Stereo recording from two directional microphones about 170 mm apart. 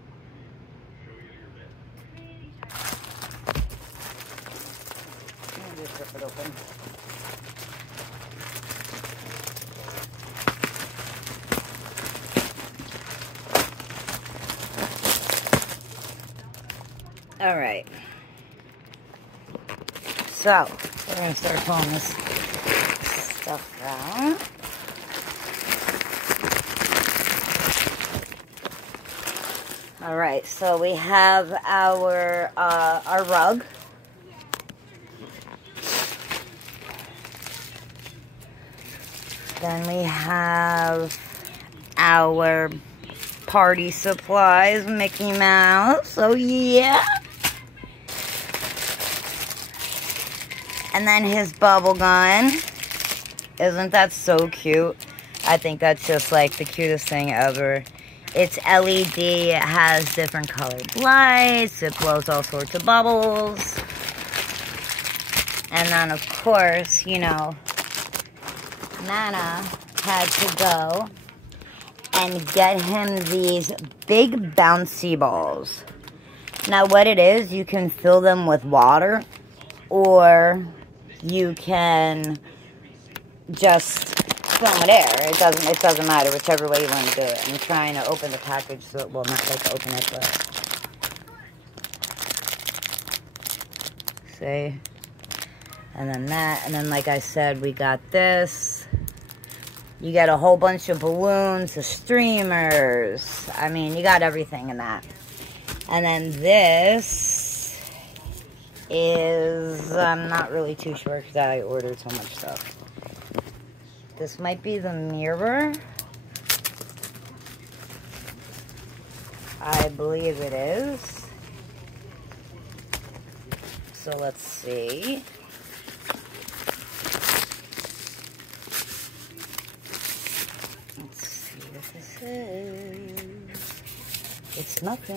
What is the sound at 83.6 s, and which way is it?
Speech, 35° right (ahead or behind).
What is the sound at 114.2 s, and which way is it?
Speech, 20° left (ahead or behind).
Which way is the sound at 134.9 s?
25° right (ahead or behind).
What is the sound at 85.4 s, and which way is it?
Speech, 25° right (ahead or behind).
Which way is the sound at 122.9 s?
10° left (ahead or behind).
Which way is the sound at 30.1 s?
10° right (ahead or behind).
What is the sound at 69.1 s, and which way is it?
Speech, 5° left (ahead or behind).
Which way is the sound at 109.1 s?
15° right (ahead or behind).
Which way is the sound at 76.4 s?
5° right (ahead or behind).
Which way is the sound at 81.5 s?
5° right (ahead or behind).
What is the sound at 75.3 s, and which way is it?
Speech, 10° left (ahead or behind).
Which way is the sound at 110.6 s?
35° right (ahead or behind).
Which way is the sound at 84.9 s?
35° right (ahead or behind).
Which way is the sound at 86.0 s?
5° right (ahead or behind).